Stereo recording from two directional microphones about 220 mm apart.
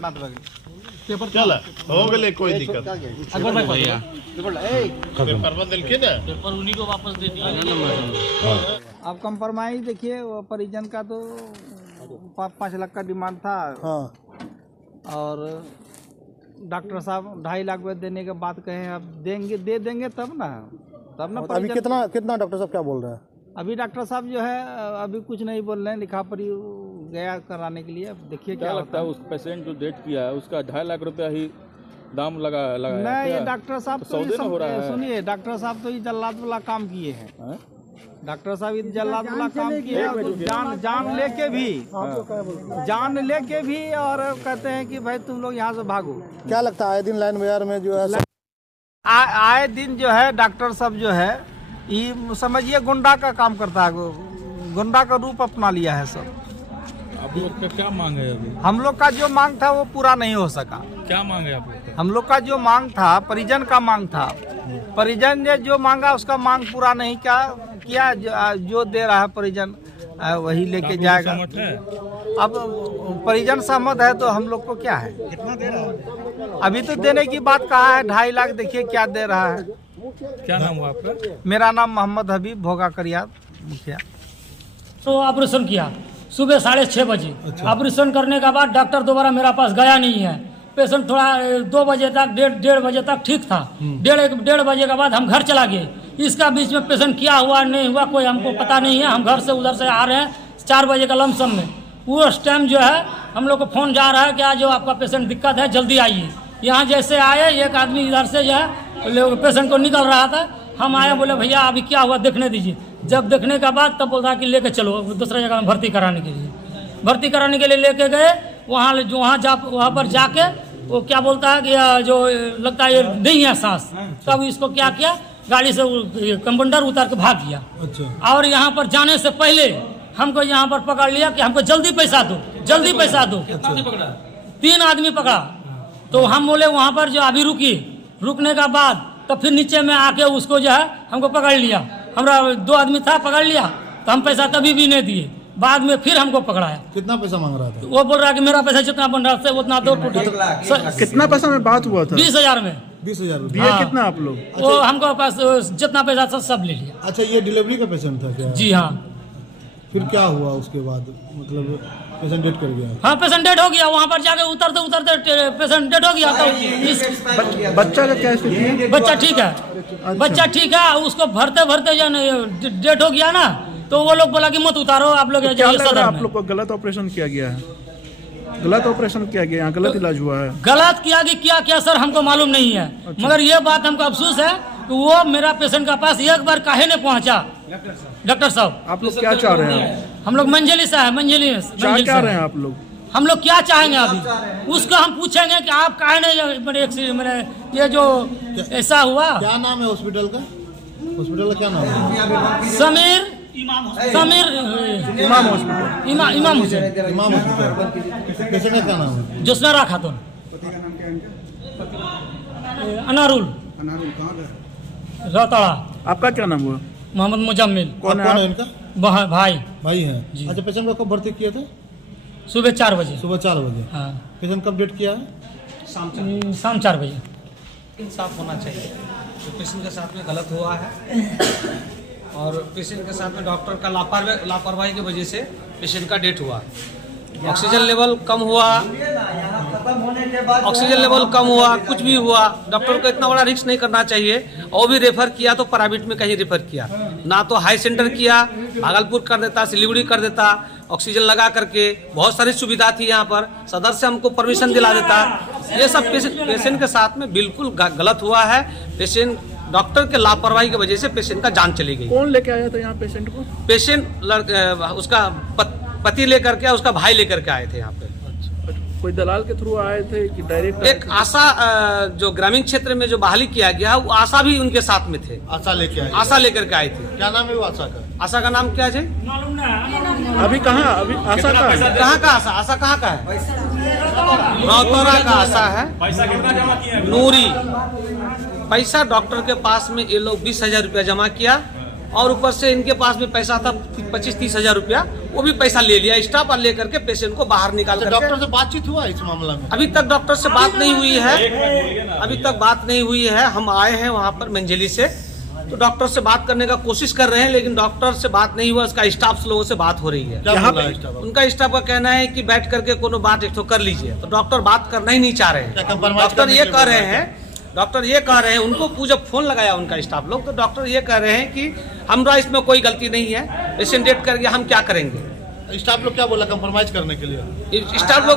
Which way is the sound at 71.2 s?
40° right (ahead or behind).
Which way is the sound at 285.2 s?
5° left (ahead or behind).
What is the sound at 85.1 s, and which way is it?
Speech, centre (ahead or behind).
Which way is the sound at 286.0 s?
40° right (ahead or behind).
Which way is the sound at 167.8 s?
15° left (ahead or behind).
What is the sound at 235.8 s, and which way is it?
A man's voice, 5° left (ahead or behind).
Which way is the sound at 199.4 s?
25° right (ahead or behind).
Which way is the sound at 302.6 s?
5° left (ahead or behind).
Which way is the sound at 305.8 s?
30° left (ahead or behind).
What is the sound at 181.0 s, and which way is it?
A man's voice, 20° right (ahead or behind).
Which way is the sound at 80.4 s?
40° right (ahead or behind).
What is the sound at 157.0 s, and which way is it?
A man's voice, 30° right (ahead or behind).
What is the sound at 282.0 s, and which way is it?
A man's voice, 5° left (ahead or behind).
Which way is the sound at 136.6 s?
Centre (ahead or behind).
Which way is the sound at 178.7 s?
15° left (ahead or behind).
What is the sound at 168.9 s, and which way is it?
A man's voice, centre (ahead or behind).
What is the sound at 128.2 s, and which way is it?
A man's voice, centre (ahead or behind).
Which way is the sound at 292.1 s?
5° left (ahead or behind).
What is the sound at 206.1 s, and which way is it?
A man's voice, 5° left (ahead or behind).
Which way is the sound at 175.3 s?
15° right (ahead or behind).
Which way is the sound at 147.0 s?
25° right (ahead or behind).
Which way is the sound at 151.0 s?
15° left (ahead or behind).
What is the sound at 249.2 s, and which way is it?
A man's voice, 5° left (ahead or behind).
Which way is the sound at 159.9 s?
25° right (ahead or behind).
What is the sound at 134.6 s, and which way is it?
A man's voice, centre (ahead or behind).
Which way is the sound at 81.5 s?
Centre (ahead or behind).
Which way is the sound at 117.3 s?
5° left (ahead or behind).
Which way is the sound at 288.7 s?
Centre (ahead or behind).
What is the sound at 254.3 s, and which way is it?
A man's voice, 5° left (ahead or behind).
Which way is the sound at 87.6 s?
5° left (ahead or behind).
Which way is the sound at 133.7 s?
35° left (ahead or behind).